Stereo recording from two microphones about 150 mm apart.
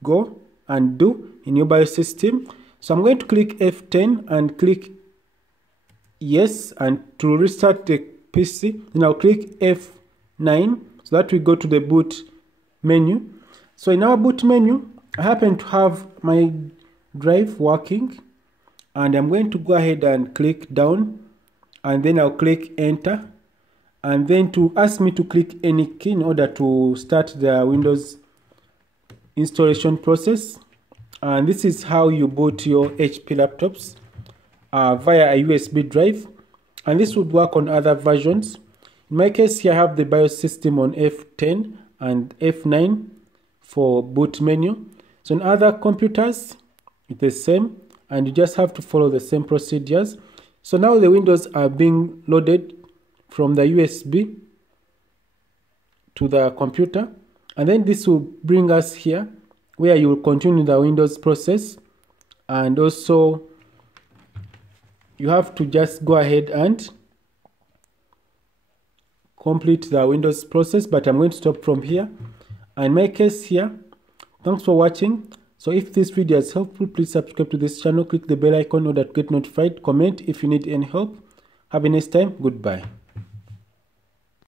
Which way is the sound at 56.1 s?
45° right (ahead or behind).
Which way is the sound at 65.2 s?
40° right (ahead or behind).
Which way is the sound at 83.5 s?
35° right (ahead or behind).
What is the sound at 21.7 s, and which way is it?
Speech, 45° right (ahead or behind).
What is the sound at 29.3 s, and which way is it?
Speech, 30° right (ahead or behind).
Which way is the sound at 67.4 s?
55° right (ahead or behind).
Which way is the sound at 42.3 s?
35° right (ahead or behind).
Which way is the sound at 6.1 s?
30° right (ahead or behind).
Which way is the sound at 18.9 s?
50° right (ahead or behind).